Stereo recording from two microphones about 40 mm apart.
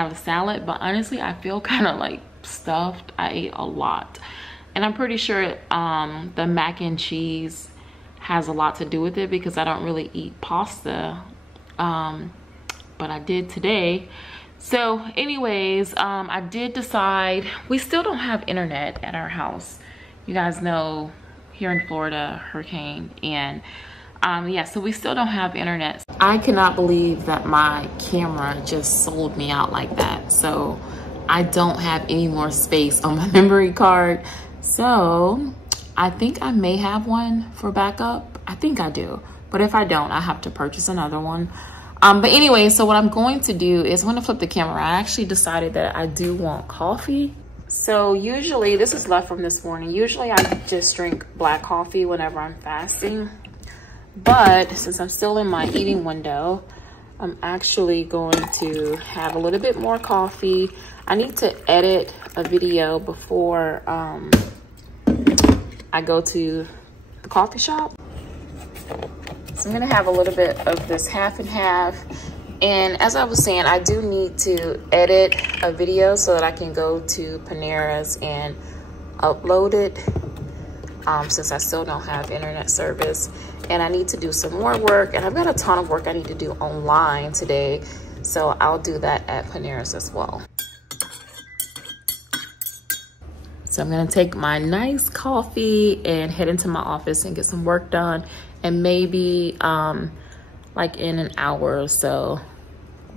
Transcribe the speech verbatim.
have a salad, but honestly I feel kind of like stuffed. I ate a lot, and I'm pretty sure um the mac and cheese has a lot to do with it because I don't really eat pasta, um but I did today. So anyways, um I did decide, we still don't have internet at our house. You guys know here in Florida, hurricane, and um yeah, so we still don't have internet. I cannot believe that my camera just sold me out like that. So I don't have any more space on my memory card, so I think I may have one for backup. I think I do, but if I don't, I have to purchase another one. Um but anyway, so what I'm going to do is I'm going to flip the camera. I actually decided that I do want coffee. So usually, this is left from this morning, usually I just drink black coffee whenever I'm fasting, but since I'm still in my eating window, I'm actually going to have a little bit more coffee. I need to edit a video before um, I go to the coffee shop. So I'm gonna have a little bit of this half and half. And as I was saying, I do need to edit a video so that I can go to Panera's and upload it, um, since I still don't have internet service. And I need to do some more work, and I've got a ton of work I need to do online today. So I'll do that at Panera's as well. So I'm gonna take my nice coffee and head into my office and get some work done. And maybe um, like in an hour or so,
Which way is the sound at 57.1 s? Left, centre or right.
Left.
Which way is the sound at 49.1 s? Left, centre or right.
Left.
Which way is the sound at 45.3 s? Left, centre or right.
Right.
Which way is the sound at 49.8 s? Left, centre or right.
Left.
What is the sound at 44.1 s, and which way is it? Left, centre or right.
A woman's voice, right.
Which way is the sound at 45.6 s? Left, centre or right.
Right.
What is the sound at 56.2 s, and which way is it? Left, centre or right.
A woman's voice, left.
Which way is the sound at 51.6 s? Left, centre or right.
Left.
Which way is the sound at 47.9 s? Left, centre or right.
Left.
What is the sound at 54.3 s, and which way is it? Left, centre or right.
A woman's voice, left.